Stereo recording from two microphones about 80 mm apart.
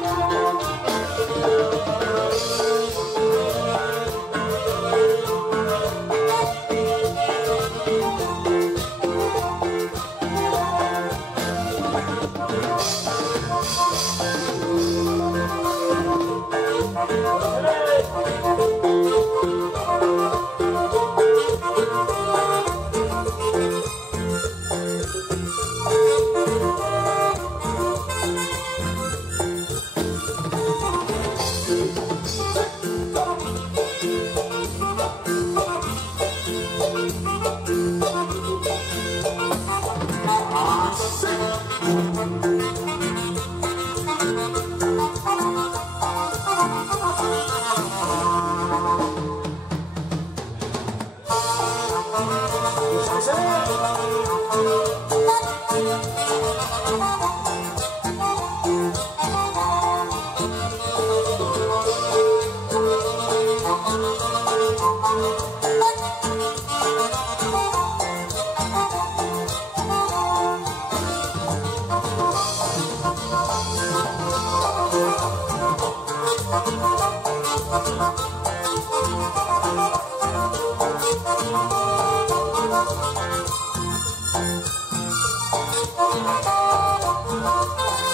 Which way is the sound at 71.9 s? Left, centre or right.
Centre.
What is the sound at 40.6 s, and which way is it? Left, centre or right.
Music, left.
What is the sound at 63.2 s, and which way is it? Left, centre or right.
Music, left.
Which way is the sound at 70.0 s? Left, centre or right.
Centre.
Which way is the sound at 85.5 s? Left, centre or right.
Centre.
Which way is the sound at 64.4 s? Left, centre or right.
Centre.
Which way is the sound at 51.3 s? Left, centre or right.
Centre.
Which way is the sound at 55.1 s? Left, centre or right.
Centre.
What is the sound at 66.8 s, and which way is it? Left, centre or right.
Music, centre.